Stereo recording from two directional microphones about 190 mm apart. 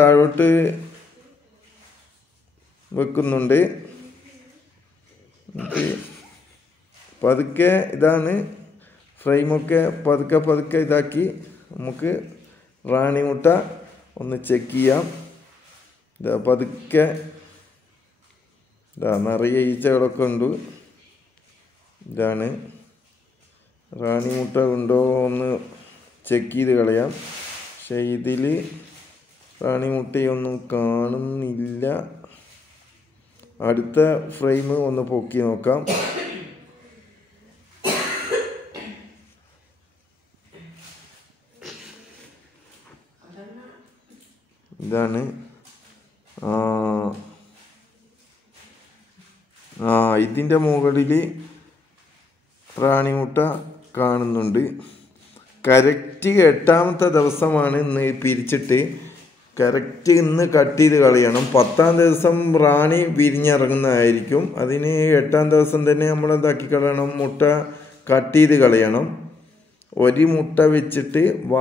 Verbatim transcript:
താഴോട്ട് വെക്കുന്നുണ്ട്. പതുക്കെ ഇതാണ് ഫ്രെയിമൊക്കെ പതുക്കെ പതുക്കെ ഇതാക്കി നമുക്ക് റാണി മുട്ട ഒന്ന് ചെക്ക് ചെയ്യാം. ഇതാ പതുക്കെ ഇതാ നിറയെ ഈച്ചകളൊക്കെ ഉണ്ട്. ഇതാണ് റാണി മുട്ട ഉണ്ടോ ഒന്ന് ചെക്ക് ചെയ്ത് കളയാം. പക്ഷെ ഇതിൽ റാണി മുട്ടയൊന്നും കാണുന്നില്ല. അടുത്ത ഫ്രെയിം ഒന്ന് പൊക്കി നോക്കാം. ഇതാണ് ആ ആ ഇതിൻ്റെ മുകളിൽ റാണിമുട്ട കാണുന്നുണ്ട്. കറക്റ്റ് എട്ടാമത്തെ ദിവസമാണ് ഇന്ന് പിരിച്ചിട്ട്. കറക്റ്റ് ഇന്ന് കട്ട് ചെയ്ത് കളയണം. പത്താം ദിവസം റാണി വിരിഞ്ഞിറങ്ങുന്നതായിരിക്കും. അതിന് എട്ടാം ദിവസം തന്നെ നമ്മൾ എന്താക്കി കളയണം, മുട്ട കട്ട് ചെയ്ത് കളയണം. ഒരു മുട്ട വെച്ചിട്ട്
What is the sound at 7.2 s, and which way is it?
A man's voice, 10° left (ahead or behind).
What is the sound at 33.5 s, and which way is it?
Mantra, 10° left (ahead or behind).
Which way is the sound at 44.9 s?
10° left (ahead or behind).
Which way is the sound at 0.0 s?
10° left (ahead or behind).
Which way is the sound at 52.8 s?
10° left (ahead or behind).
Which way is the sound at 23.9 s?
10° left (ahead or behind).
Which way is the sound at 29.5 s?
10° left (ahead or behind).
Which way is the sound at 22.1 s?
10° left (ahead or behind).